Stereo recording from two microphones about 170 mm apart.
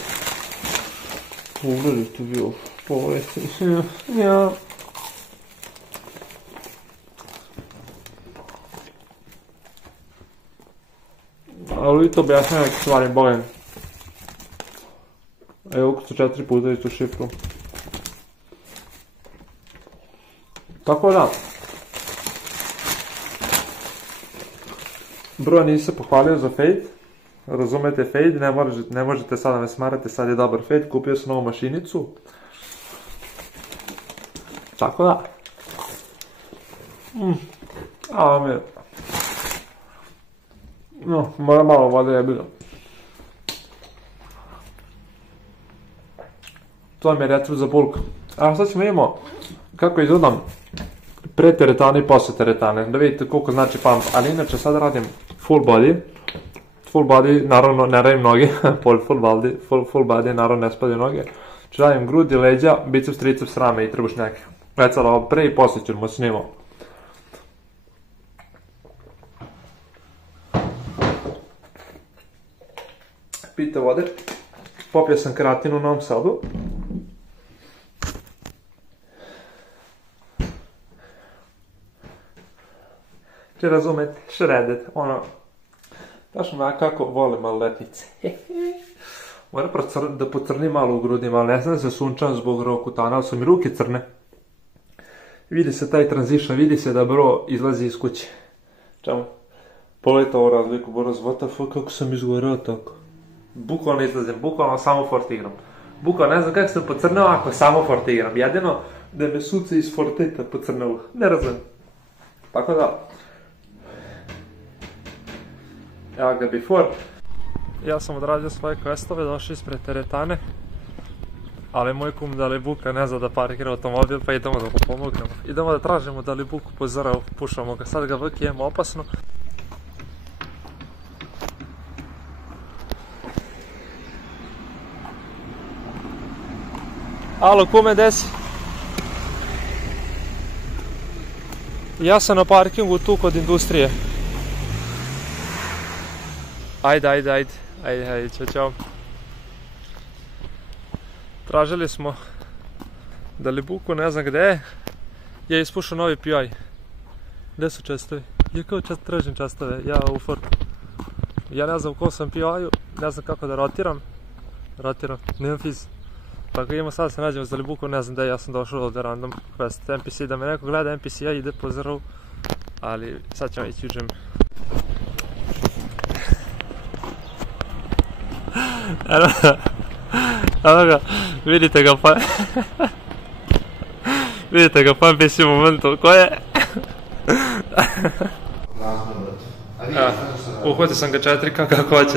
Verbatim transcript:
Orada to be off. Boy, yeah, yeah. Ali to objasnjam neke stvari, bojem. Evo su četiri puta istu šifru. Tako da. Broja nisi se pohvalio za fade. Razumete fade, ne možete, ne možete sad da me smarate, sad je dobar fade. Kupio sam novu mašinicu. Tako da. Mm. A vam je... No, mora malo vode je bilo. To mi je recept za bulk. A sad ćemo vidimo kako izgledam pre teretane i posle teretane. Da vidite koliko znači pump. Ali inače sad radim full body. Full body, naravno ne radim noge. full, body, full, full body, naravno ne spadaju noge. Znači radim grudi, leđa, biceps, triceps, rame i trbušnjake. Već sad ovo pre i posle ćemo snimati. Pite vode. Popio sam kreatin u Novom Sadu. Če razumete, shredded, ono, tačno ja kako volim maletnice. Moram da pocrnim malo u grudima, ali ne znam da se sunčam zbog rokutana, ali su mi ruke crne. Vidi se taj transition, vidi se da bro izlazi iz kuće. Čemu? Pogledajte ovu razliku, bro, what the fuck, kako sam izgorao tako. Bukvalno izlazim, bukvalno samo Forte igram. Bukvalno ne znam kako sam pocrneo ako samo Forte igram. Jedino da me suce iz Forteta pocrnelo. Ne razumem. Tako da. Evo ga before. Ja sam odradio svoje questove, došli ispred teretane. Ali moj kum Dalibuka ne zna da parkira automobil, pa idemo da mu pomognemo. Idemo da tražimo Dalibuku po zrao, pušamo ga. Sad ga vkijemo opasno. Alo, kume, gde si? Ja sam na parkingu tu kod industrije. Ajde, ajde, ajde, ajde, ajde, čao, čao. Tražili smo Dalibuku, ne znam gde je. Je ispušao novi P I. Gde su čestovi? Ja kao čast, tražim častove, ja u Fortu. Ja ne znam u kom sam P I-u, ne znam kako da rotiram. Rotiram, nemam fiz. Pa ako idemo sad da se nađemo s Dalibukom, ne znam gde, ja sam došao ovdje random quest N P C, da me neko gleda N P C-a ide po zrvu, ali sad ćemo ići u džem. Evo ga, evo ga, vidite ga pa... vidite ga pa N P C momentu, ko je? Uhvatio sam ga četiri K kako hoće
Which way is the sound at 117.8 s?
5° left (ahead or behind).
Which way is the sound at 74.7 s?
10° right (ahead or behind).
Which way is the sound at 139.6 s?
50° right (ahead or behind).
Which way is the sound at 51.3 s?
5° right (ahead or behind).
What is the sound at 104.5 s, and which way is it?
Speech, 5° right (ahead or behind).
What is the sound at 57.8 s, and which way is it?
Speech, 5° right (ahead or behind).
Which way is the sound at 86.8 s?
10° left (ahead or behind).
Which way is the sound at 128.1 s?
15° left (ahead or behind).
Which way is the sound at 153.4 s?
5° left (ahead or behind).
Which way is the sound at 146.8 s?
5° right (ahead or behind).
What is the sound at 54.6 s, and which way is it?
Speech, 10° left (ahead or behind).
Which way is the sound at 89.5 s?
5° right (ahead or behind).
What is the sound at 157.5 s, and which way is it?
Speech, centre (ahead or behind).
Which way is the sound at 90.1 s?
5° left (ahead or behind).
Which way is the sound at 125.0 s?
15° left (ahead or behind).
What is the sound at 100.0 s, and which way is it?
Speech, 10° left (ahead or behind).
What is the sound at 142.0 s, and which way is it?
Speech, 5° left (ahead or behind).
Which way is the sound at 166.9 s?
20° left (ahead or behind).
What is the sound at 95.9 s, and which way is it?
Speech, 5° right (ahead or behind).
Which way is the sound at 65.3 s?
Centre (ahead or behind).